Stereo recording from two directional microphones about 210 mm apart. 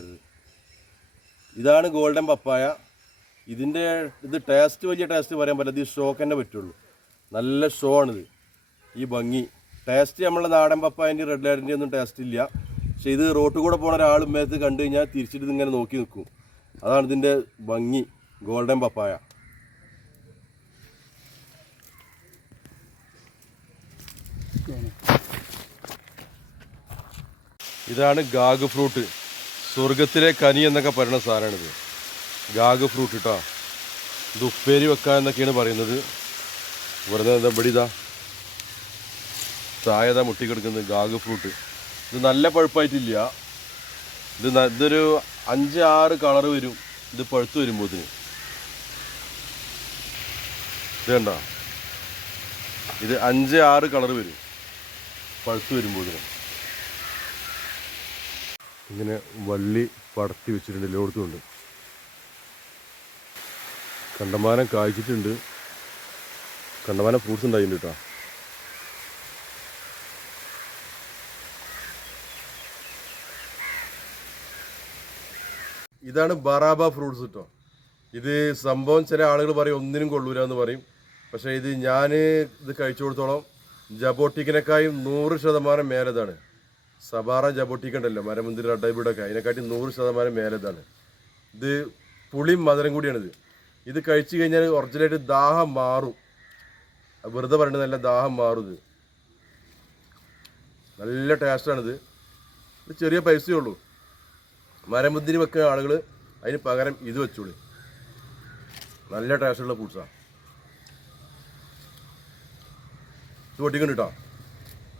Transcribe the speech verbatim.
ഇതാണ് ഗോൾഡൻ പപ്പായ. ഇതിൻ്റെ ഇത് ടേസ്റ്റ് വലിയ ടേസ്റ്റ് പറയാൻ പറ്റില്ല, ഇത് ഷോക്ക് തന്നെ പറ്റുള്ളൂ. നല്ല ഷോ ആണിത്. ഈ ഭംഗി ടേസ്റ്റ് നമ്മളെ നാടൻ പപ്പായൻ്റെ റെഡ് ലെയറിൻ്റെ ഒന്നും ടേസ്റ്റ് ഇല്ല. പക്ഷേ ഇത് റോട്ടിൽ കൂടെ പോകുന്ന ഒരാളും മേത്ത് കണ്ടു കഴിഞ്ഞാൽ തിരിച്ചിട്ട് ഇതിങ്ങനെ നോക്കി നിൽക്കും. അതാണ് ഇതിൻ്റെ ഭംഗി. ഗോൾഡൻ പപ്പായ. ഇതാണ് ഗാഗ് ഫ്രൂട്ട്. സ്വർഗത്തിലെ കനി എന്നൊക്കെ പറയുന്ന സാധനമാണിത്. ഗാഗ് ഫ്രൂട്ട് കേട്ടോ. ഇത് ഉപ്പേരി വെക്കുക എന്നൊക്കെയാണ് പറയുന്നത്. വെറുതെ എന്താ ബടിതാ താഴെ മുട്ടിക്കെടുക്കുന്നത് ഗാഗ് ഫ്രൂട്ട്. ഇത് നല്ല പഴുപ്പായിട്ടില്ല. ഇത് ഇതൊരു അഞ്ച് ആറ് കളറ് വരും ഇത് പഴുത്ത് വരുമ്പോഴത്തിന്. ഇത് കണ്ടോ, ഇത് അഞ്ച് ആറ് കളറ് വരും പഴുത്ത് വരുമ്പോഴത്തിന്. ഇങ്ങനെ വള്ളി പടത്തി വെച്ചിട്ടുണ്ട് എല്ലായിടത്തുമുണ്ട്. കണ്ടമാനം കായ്ച്ചിട്ടുണ്ട്. കണ്ടമാനം ഫ്രൂട്ട്സ് ഉണ്ടായിട്ടുണ്ട് കേട്ടോ. ഇതാണ് ബറാബ ഫ്രൂട്ട്സ് കേട്ടോ. ഇത് സംഭവം ചില ആളുകൾ പറയും ഒന്നിനും കൊള്ളൂല എന്ന് പറയും. പക്ഷേ ഇത് ഞാൻ ഇത് കഴിച്ചു കൊടുത്തോളം ജബോട്ടിക്കിനെക്കായും നൂറ് ശതമാനം മേലതാണ്. സബാറ ജബോട്ടിക്ക ഉണ്ടല്ലോ, മരമുന്തിരി റഡൈബിടൊക്കെ, അതിനെക്കാട്ടി നൂറ് ശതമാനം മേലതാണ്. ഇത് പുളിയും മധുരം കൂടിയാണിത്. ഇത് കഴിച്ചു കഴിഞ്ഞാൽ ഒറിജിനലായിട്ട് ദാഹം മാറും. വെറുതെ പറയുന്നത് നല്ല ദാഹം മാറും. ഇത് നല്ല ടേസ്റ്റാണിത്. ഇത് ചെറിയ പൈസയേ ഉള്ളൂ. മരമുന്തിരി വെക്കുന്ന ആളുകൾ അതിന് പകരം ഇത് വെച്ചോളൂ. നല്ല ടേസ്റ്റുള്ള ഫ്രൂട്ട്സാണ്. ഇത് പൊട്ടിക്കുന്നുണ്ട് കേട്ടോ.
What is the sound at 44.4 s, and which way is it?
Speech, 10° left (ahead or behind).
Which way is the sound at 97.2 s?
Centre (ahead or behind).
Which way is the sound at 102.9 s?
Centre (ahead or behind).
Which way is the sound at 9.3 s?
5° left (ahead or behind).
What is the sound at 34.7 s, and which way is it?
Speech, 5° left (ahead or behind).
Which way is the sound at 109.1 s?
10° right (ahead or behind).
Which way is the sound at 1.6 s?
10° left (ahead or behind).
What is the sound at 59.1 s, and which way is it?
Speech, centre (ahead or behind).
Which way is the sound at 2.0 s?
25° left (ahead or behind).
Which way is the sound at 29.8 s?
Centre (ahead or behind).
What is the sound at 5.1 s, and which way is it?
Speech, 10° left (ahead or behind).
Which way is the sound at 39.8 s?
15° left (ahead or behind).